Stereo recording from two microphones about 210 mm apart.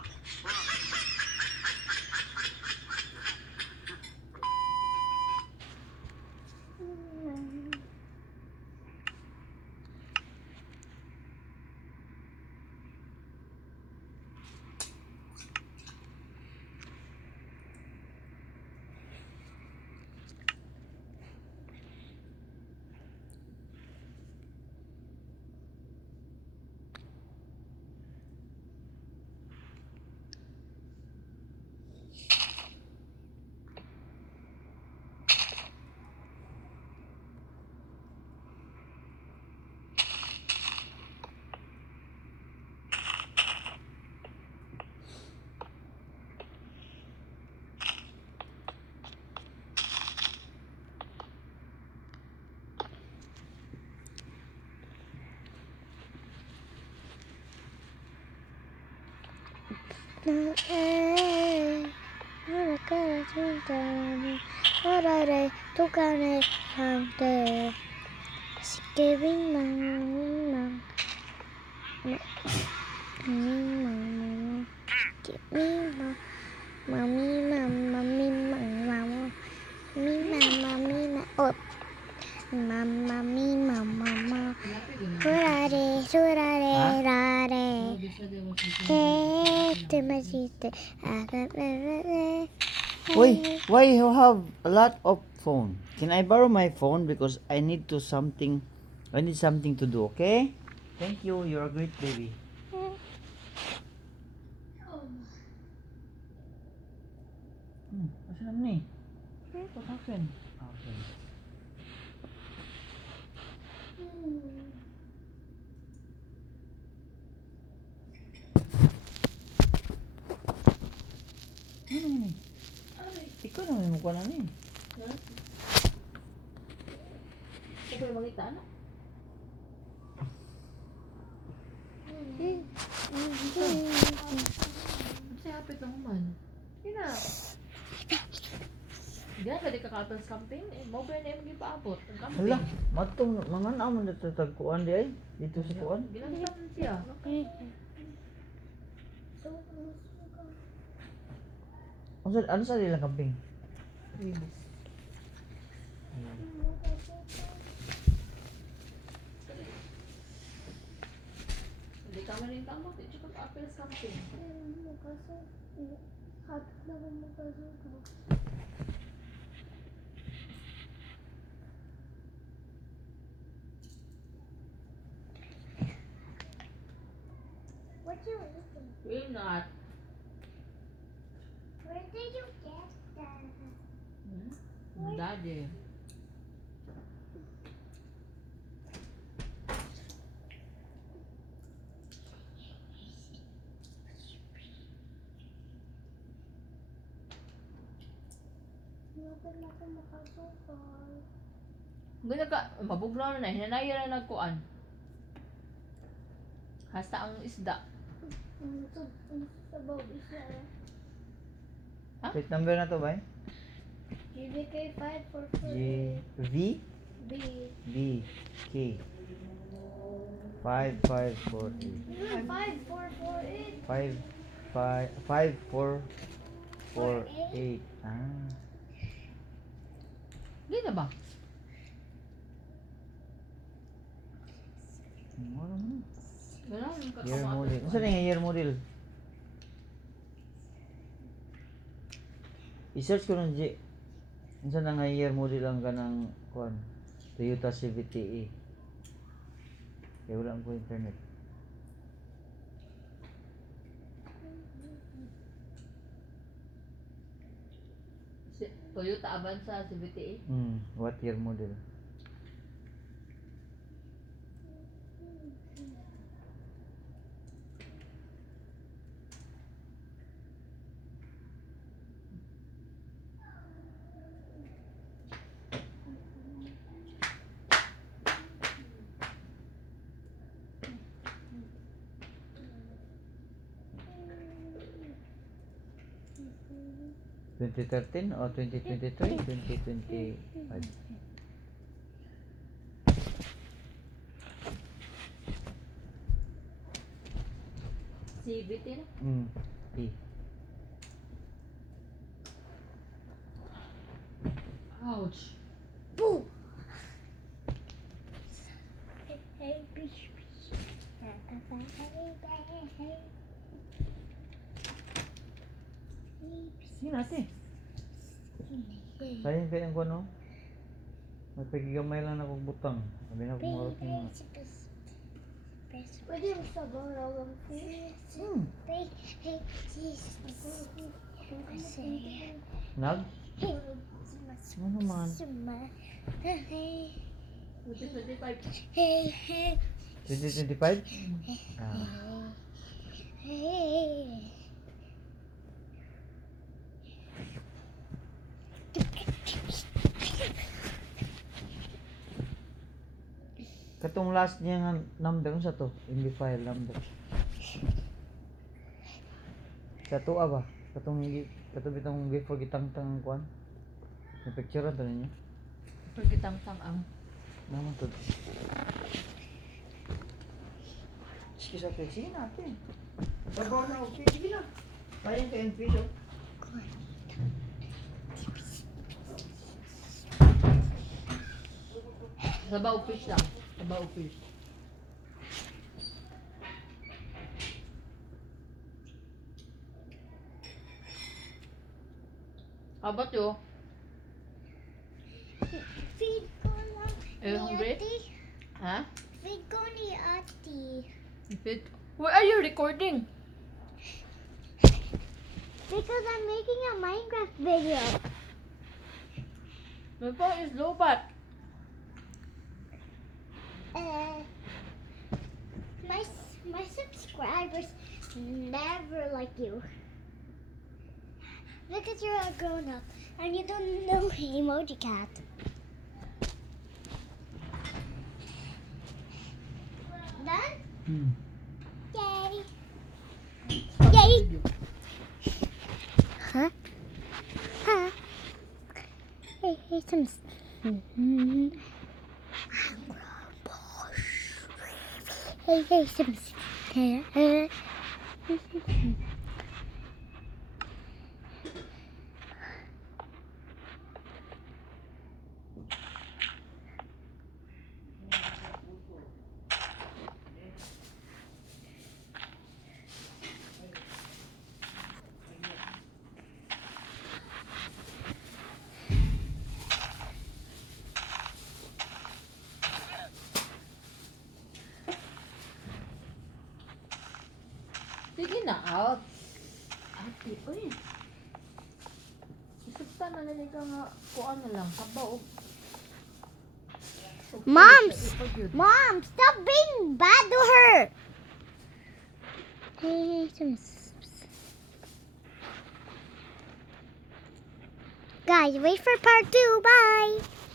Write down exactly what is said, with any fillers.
No, eh, no cara chutane, orare, tocane, ante, así que vinman, vinman, vinman, que vinman, mami, mamá, mi mamá, mi mamá, mi mamá, oh, mamá, mi mamá, orare, orare, orare, hey, te me hiciste, Why, why you have a lot of phone? Can I borrow my phone because I need to something, I need something to do, okay? Thank you, you're a great baby. Hmm, what's happening? What happened? Okay. Ano yun? Ikaw naman mo ko na yun. Ikaw yung makita, ano? Kasi hapit lang man. Yun na. Diyan, pwede kakapal sa camping. Eh, mobile na yung mag-ipaabot. Hala, matong mga naman na tatagkuan di ay. Dito sa kuan. Ginagtan siya. Ano sa, ano sa nilang camping? Ribos. Hindi ka man yung tambot. Ito ka kakapal sa camping. Hapit naman mo kaso. What you eating? We're not. Where did you get that? Hmm? Daddy. Ganda ka, mabuglaw na na, hinanayan na nagkuan. Hasta ang isda. Ha? Plate number na to ba eh? G B K five four four. G V? B. B. K. five five four eight. five four four eight. five five five four four eight. Ah. Hindi na ba? Wala mo. Year model. Saan nga year model? I-search ko ng G. Saan nga year model ang kanang kuan? Toyota C V T E. Kaya wala ko internet. Si Toyota Avanza C V T E. Hmm, what year model? twenty thirteen or twenty twenty-three? twenty twenty-five. C V T na? Hmm. E. Ouch. Boo! Sige natin. Sayang kaya ko no? Magpagigamay lang akong butang. Sabi na kung marot niyo. Pwede yung sabaw lang. Hmm. Nag? Ano man? twenty twenty-five. twenty twenty-five? Ah. Katong last niya nga number sa to, hindi file number. Sa to ba? Katong hindi katong bitong before gitang tang kuan. May picture to ninyo. Before gitang tang ang naman to. Sige sa picture natin. Sabaw na okay, sige na. Sayang ka entry show. Sabaw fish lang. Sabaw fish. How about you? Feed ko lang. Are you hungry? Huh? Feed ko ni Ate. Feed? Where are you recording? Because I'm making a Minecraft video. My phone is low bat. Uh, my my subscribers never like you because you're a grown up and you don't know Emoji Cat. Done? Hmm. Yay! Yay! Huh? Huh? Hey, hey, some. Mm-hmm. Hey, hey, Sims. Uh, Sige na, out. Ate, uy. Isipta na nila ka nga kuha na lang. Kabaw. Mom! Mom! Stop being bad to her! Hey, some... Guys, wait for part two. Bye!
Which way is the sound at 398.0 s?
40° left (ahead or behind).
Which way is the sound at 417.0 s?
25° left (ahead or behind).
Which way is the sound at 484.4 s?
15° left (ahead or behind).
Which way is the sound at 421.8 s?
20° left (ahead or behind).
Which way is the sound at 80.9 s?
Centre (ahead or behind).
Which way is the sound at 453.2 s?
20° right (ahead or behind).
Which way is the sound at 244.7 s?
15° left (ahead or behind).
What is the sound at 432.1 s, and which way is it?
Child singing, 25° left (ahead or behind).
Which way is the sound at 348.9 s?
25° left (ahead or behind).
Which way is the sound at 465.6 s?
10° right (ahead or behind).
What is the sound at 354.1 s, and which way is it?
Speech, 10° left (ahead or behind).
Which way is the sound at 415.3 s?
15° right (ahead or behind).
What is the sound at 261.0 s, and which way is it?
Speech, 10° left (ahead or behind).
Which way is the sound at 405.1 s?
20° right (ahead or behind).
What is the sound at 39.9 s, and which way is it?
Crushing, 10° right (ahead or behind).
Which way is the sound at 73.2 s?
Centre (ahead or behind).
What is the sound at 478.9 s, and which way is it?
A woman's voice, 15° right (ahead or behind).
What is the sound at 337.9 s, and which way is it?
Child singing, 45° left (ahead or behind).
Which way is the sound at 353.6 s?
15° left (ahead or behind).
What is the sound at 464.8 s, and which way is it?
Walk, 10° right (ahead or behind).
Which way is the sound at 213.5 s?
15° right (ahead or behind).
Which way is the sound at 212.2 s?
10° left (ahead or behind).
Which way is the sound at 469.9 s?
10° right (ahead or behind).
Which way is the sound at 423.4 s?
30° left (ahead or behind).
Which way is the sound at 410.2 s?
Centre (ahead or behind).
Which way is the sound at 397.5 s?
40° left (ahead or behind).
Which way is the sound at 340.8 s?
45° left (ahead or behind).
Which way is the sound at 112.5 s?
25° right (ahead or behind).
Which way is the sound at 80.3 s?
25° right (ahead or behind).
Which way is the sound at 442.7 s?
15° left (ahead or behind).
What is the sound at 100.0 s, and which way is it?
Speech, 10° left (ahead or behind).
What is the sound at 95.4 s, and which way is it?
Speech, 20° left (ahead or behind).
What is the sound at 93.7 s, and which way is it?
Speech, 20° left (ahead or behind).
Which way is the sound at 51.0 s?
15° right (ahead or behind).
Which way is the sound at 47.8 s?
5° right (ahead or behind).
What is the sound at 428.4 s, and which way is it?
Vehicle, 25° left (ahead or behind).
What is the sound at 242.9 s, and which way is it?
Speech, 15° left (ahead or behind).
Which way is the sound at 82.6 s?
Centre (ahead or behind).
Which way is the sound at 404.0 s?
45° left (ahead or behind).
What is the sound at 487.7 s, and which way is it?
A child's voice, centre (ahead or behind).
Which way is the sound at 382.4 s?
25° left (ahead or behind).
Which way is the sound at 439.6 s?
10° left (ahead or behind).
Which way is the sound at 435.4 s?
10° left (ahead or behind).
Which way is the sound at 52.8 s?
15° right (ahead or behind).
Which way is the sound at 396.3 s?
30° left (ahead or behind).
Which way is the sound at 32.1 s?
10° right (ahead or behind).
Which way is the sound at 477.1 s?
15° right (ahead or behind).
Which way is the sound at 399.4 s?
45° left (ahead or behind).